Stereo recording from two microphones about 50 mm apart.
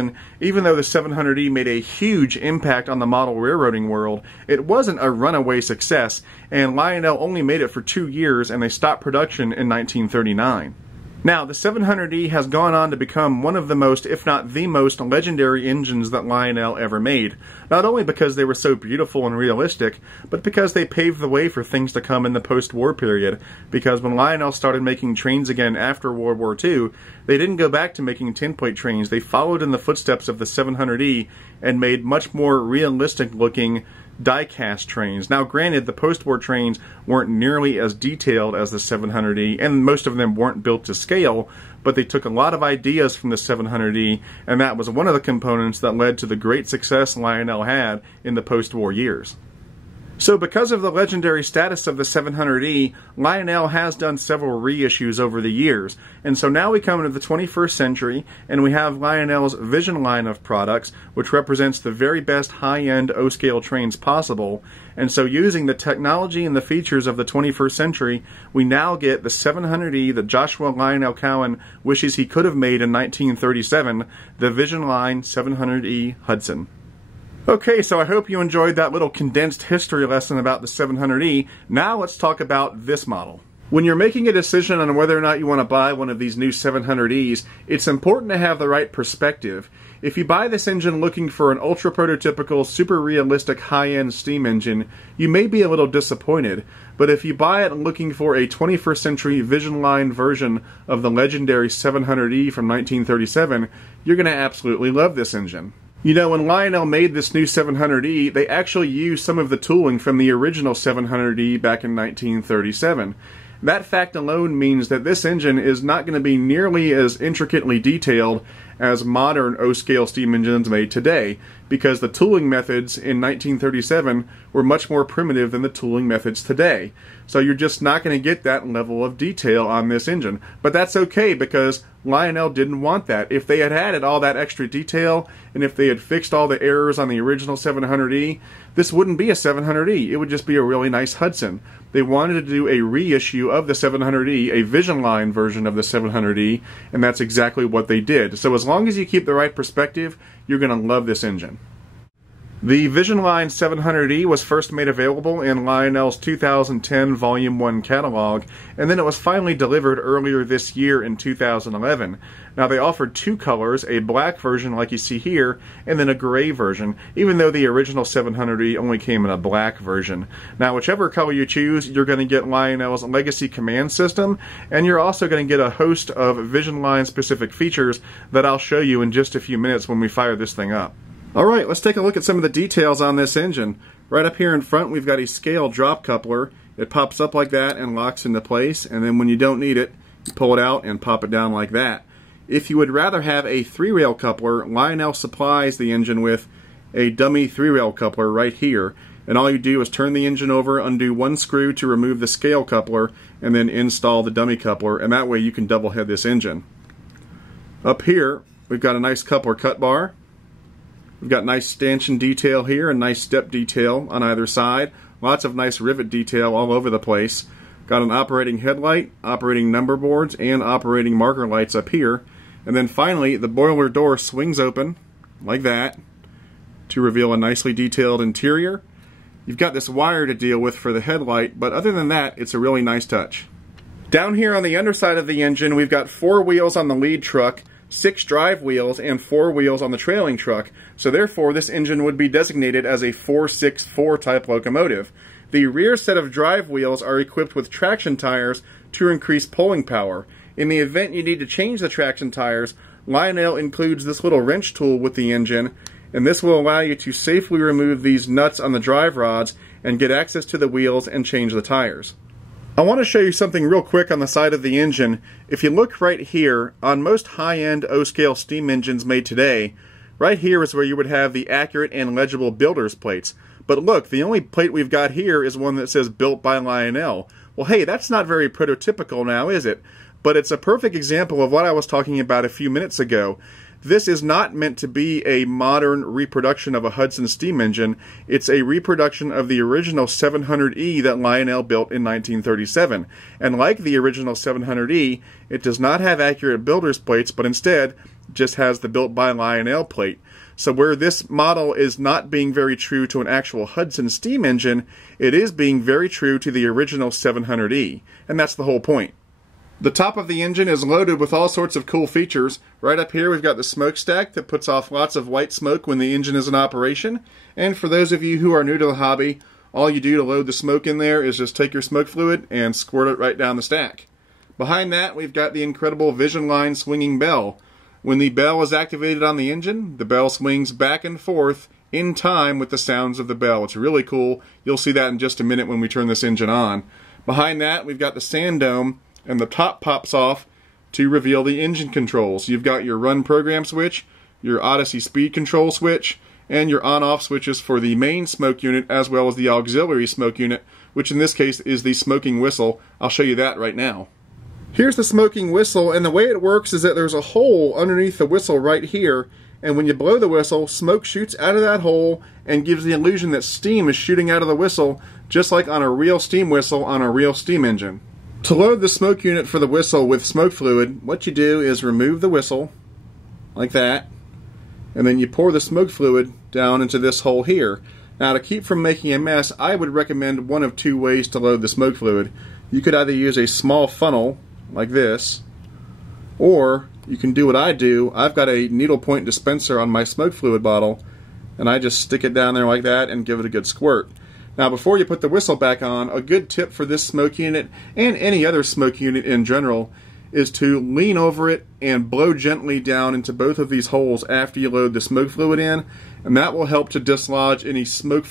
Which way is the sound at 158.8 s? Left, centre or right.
Right.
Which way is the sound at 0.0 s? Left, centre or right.
Right.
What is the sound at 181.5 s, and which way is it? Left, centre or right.
Speech, right.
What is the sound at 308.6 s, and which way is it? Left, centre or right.
Speech, right.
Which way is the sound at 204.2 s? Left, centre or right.
Right.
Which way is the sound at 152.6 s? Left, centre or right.
Right.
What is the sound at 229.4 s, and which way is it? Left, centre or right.
Speech, right.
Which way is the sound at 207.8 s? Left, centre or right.
Right.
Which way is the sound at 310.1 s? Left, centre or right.
Right.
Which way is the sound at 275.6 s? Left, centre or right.
Right.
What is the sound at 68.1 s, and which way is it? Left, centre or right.
Speech, right.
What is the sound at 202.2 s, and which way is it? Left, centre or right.
Speech, right.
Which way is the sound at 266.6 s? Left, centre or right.
Right.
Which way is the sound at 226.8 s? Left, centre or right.
Right.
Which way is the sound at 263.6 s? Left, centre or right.
Right.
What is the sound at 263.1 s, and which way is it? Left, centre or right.
Speech, right.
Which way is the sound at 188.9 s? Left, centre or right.
Right.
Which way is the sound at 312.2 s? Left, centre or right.
Right.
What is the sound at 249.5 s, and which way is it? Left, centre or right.
A man's voice, right.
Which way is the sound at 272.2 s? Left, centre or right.
Right.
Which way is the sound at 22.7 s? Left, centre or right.
Right.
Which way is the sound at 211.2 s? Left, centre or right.
Right.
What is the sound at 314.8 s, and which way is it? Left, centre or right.
Speech, right.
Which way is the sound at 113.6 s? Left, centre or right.
Right.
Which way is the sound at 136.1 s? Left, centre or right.
Right.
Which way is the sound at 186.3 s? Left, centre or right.
Right.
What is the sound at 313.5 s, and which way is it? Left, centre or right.
Speech, right.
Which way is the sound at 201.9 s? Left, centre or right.
Right.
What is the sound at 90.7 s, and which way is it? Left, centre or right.
Speech, right.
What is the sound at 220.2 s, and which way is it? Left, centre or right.
Speech, right.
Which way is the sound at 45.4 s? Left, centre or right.
Right.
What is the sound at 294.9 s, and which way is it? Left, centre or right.
Speech, right.